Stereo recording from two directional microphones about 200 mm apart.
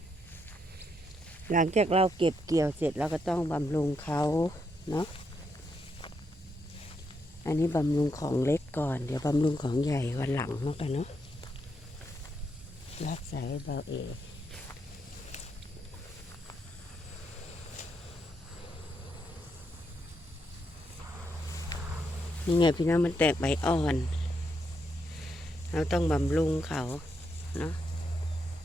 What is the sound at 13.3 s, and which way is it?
Speech, 55° left (ahead or behind).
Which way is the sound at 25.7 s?
Centre (ahead or behind).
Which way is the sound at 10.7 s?
30° left (ahead or behind).